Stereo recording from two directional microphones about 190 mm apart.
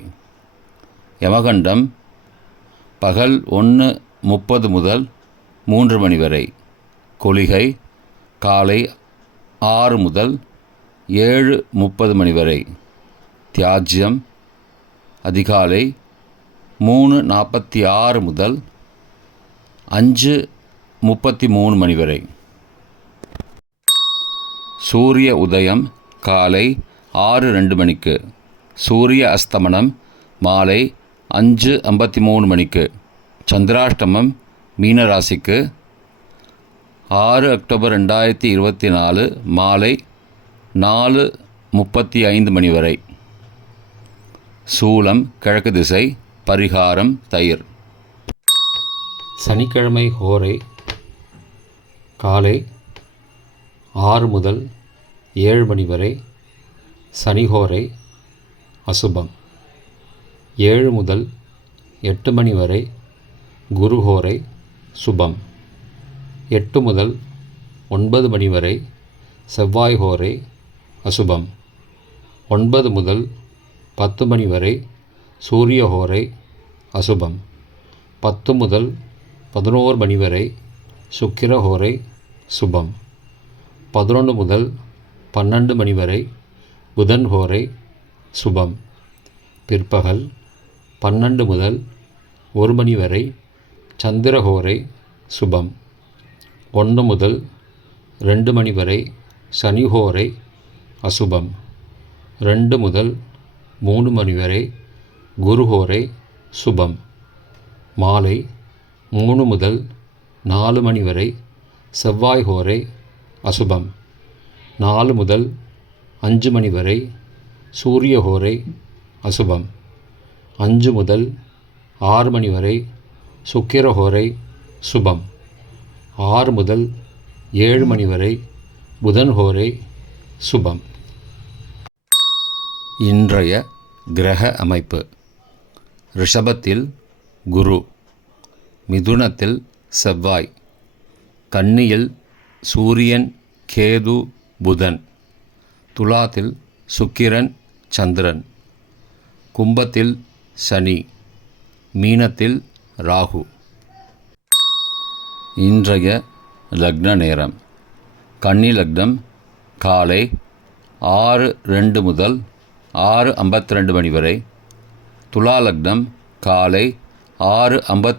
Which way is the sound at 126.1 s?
40° right (ahead or behind).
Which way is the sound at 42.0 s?
60° right (ahead or behind).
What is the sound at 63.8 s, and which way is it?
Speech, 30° right (ahead or behind).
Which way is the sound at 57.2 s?
35° right (ahead or behind).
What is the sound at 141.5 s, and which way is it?
Speech, 50° right (ahead or behind).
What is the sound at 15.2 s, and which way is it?
Speech, 50° right (ahead or behind).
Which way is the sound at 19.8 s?
50° right (ahead or behind).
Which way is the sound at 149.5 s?
50° right (ahead or behind).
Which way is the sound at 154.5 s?
Centre (ahead or behind).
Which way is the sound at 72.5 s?
30° right (ahead or behind).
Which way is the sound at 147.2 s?
50° right (ahead or behind).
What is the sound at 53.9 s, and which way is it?
Speech, 35° right (ahead or behind).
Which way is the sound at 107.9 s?
40° right (ahead or behind).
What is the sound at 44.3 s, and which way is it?
Speech, 50° right (ahead or behind).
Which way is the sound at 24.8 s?
50° right (ahead or behind).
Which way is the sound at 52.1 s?
35° right (ahead or behind).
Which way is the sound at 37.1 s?
55° right (ahead or behind).